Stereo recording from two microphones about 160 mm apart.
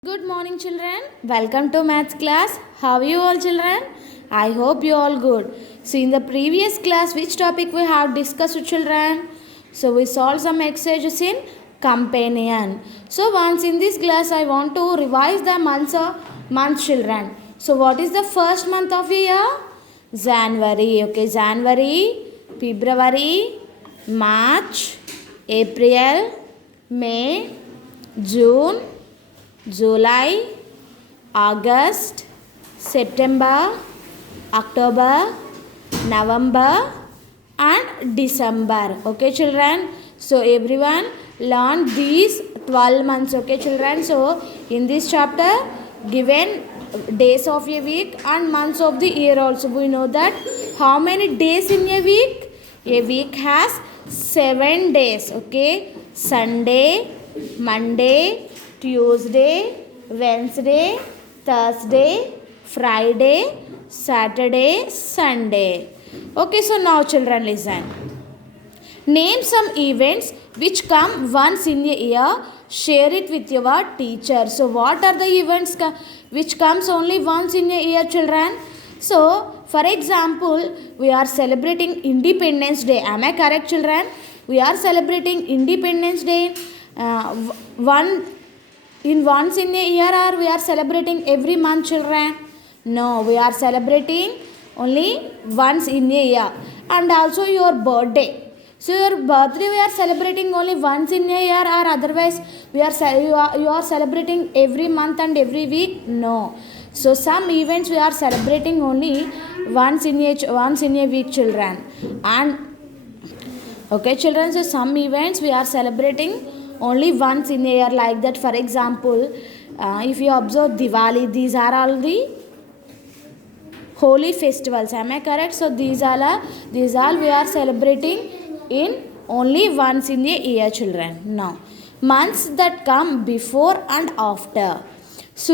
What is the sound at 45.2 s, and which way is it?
A woman's voice, 35° left (ahead or behind).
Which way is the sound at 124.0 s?
35° left (ahead or behind).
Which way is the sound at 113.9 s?
35° left (ahead or behind).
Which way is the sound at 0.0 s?
30° left (ahead or behind).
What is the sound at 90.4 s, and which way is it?
A woman's voice, 30° left (ahead or behind).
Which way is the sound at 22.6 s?
35° left (ahead or behind).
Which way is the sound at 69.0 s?
30° left (ahead or behind).